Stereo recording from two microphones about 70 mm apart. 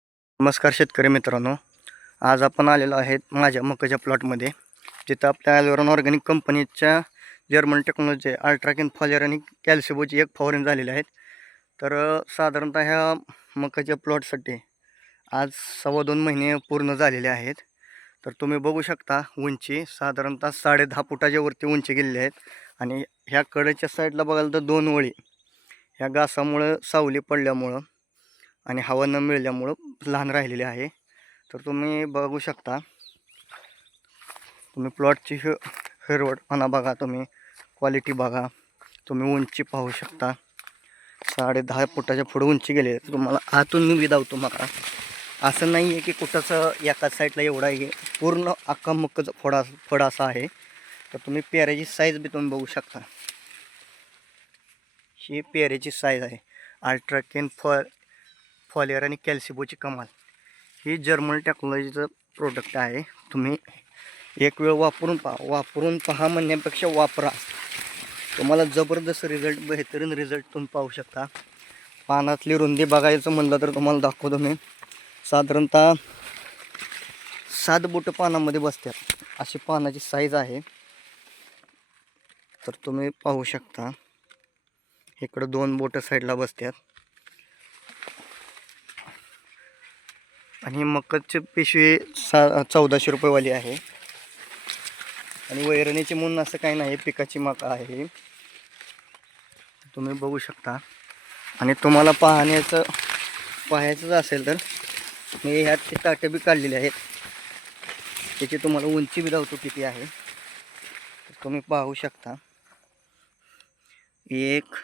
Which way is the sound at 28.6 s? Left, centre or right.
Left.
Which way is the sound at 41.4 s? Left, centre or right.
Left.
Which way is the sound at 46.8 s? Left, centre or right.
Left.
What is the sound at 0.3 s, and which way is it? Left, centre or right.
Speech, centre.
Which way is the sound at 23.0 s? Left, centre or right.
Centre.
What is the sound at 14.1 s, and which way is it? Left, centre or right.
Speech, left.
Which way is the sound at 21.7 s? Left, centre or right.
Left.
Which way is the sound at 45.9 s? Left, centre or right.
Centre.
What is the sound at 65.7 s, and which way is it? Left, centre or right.
Speech, right.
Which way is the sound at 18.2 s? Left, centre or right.
Left.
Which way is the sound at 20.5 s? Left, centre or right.
Left.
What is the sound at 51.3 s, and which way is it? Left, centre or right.
Speech, centre.